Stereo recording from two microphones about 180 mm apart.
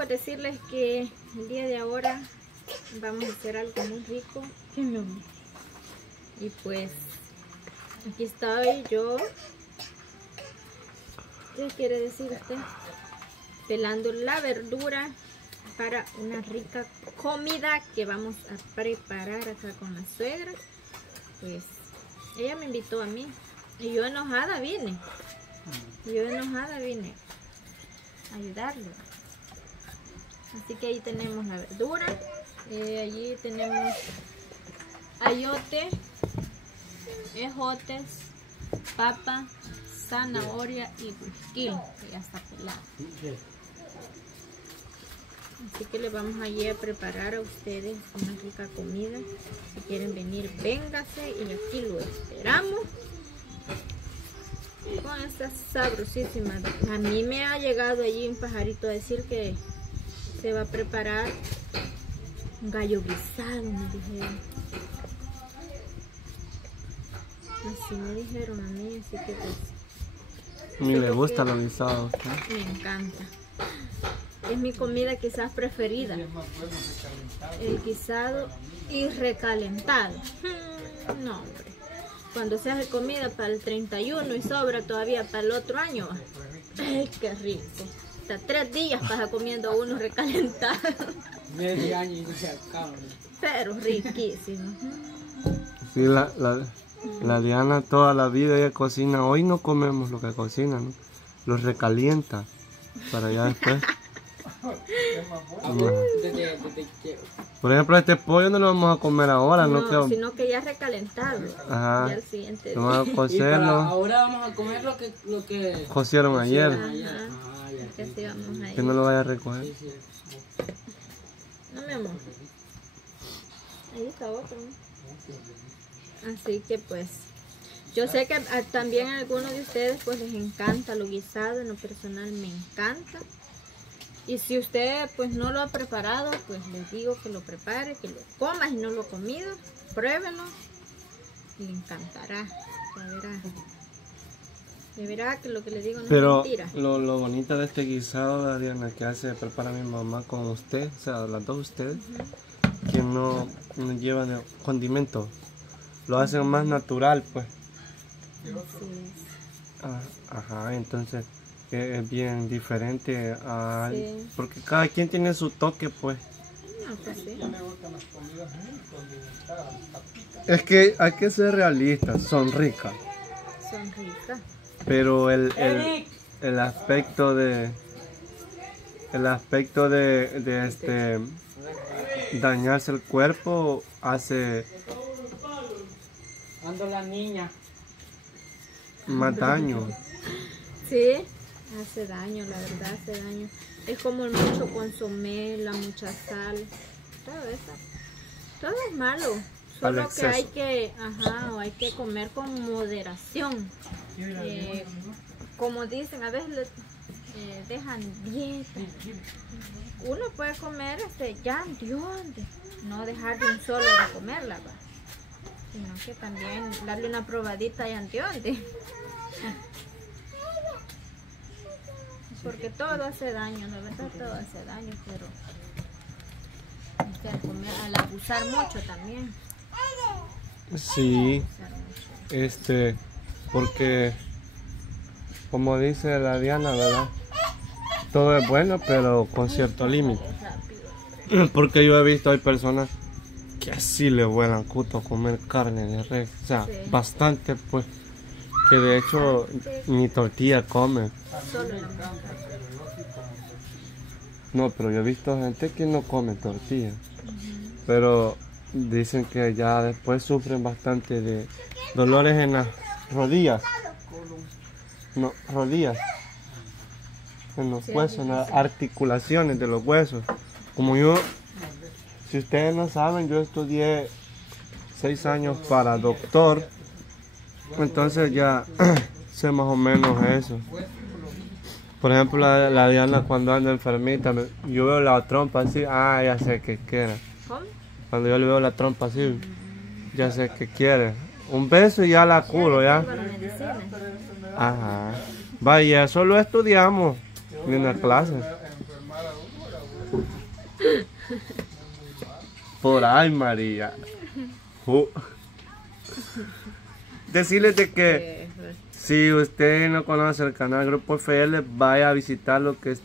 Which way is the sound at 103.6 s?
5° left (ahead or behind).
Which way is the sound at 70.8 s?
20° left (ahead or behind).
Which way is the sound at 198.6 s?
10° left (ahead or behind).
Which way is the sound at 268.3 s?
10° left (ahead or behind).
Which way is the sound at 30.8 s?
15° left (ahead or behind).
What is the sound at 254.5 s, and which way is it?
Speech, 10° left (ahead or behind).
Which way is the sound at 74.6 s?
10° left (ahead or behind).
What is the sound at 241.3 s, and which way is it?
Speech, 30° left (ahead or behind).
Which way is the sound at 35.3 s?
30° left (ahead or behind).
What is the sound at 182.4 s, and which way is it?
Speech, 15° left (ahead or behind).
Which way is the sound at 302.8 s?
10° left (ahead or behind).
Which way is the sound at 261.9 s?
25° left (ahead or behind).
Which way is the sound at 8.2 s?
10° left (ahead or behind).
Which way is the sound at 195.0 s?
5° left (ahead or behind).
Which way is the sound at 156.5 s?
10° left (ahead or behind).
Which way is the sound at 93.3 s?
10° left (ahead or behind).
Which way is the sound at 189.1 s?
15° left (ahead or behind).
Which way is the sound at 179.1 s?
15° left (ahead or behind).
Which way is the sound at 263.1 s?
10° left (ahead or behind).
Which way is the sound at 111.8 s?
10° left (ahead or behind).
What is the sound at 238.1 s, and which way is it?
Speech, 10° left (ahead or behind).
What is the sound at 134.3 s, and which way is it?
Speech, 10° left (ahead or behind).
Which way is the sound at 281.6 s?
20° left (ahead or behind).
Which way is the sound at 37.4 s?
35° left (ahead or behind).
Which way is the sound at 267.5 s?
10° left (ahead or behind).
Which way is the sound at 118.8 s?
20° left (ahead or behind).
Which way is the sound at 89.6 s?
10° left (ahead or behind).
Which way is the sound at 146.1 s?
25° left (ahead or behind).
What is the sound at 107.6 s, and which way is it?
Speech, 20° left (ahead or behind).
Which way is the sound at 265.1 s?
10° left (ahead or behind).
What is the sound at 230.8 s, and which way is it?
Speech, 30° left (ahead or behind).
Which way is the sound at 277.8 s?
15° left (ahead or behind).